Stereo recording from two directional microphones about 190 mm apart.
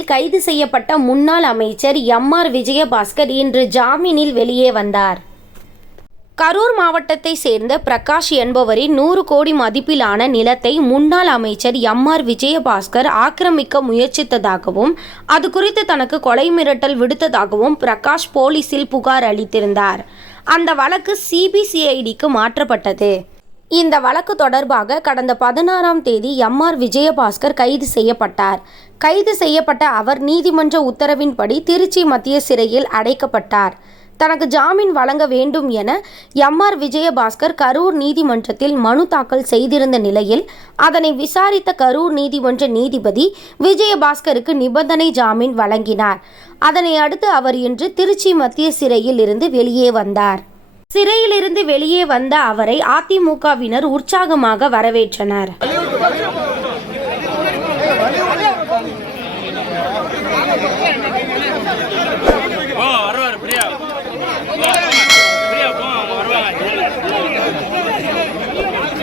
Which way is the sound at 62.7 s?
35° right (ahead or behind).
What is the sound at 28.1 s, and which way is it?
A woman's voice, 10° left (ahead or behind).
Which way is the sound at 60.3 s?
40° right (ahead or behind).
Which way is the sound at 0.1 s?
10° left (ahead or behind).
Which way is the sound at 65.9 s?
35° right (ahead or behind).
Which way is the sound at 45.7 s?
20° left (ahead or behind).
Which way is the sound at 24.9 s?
25° left (ahead or behind).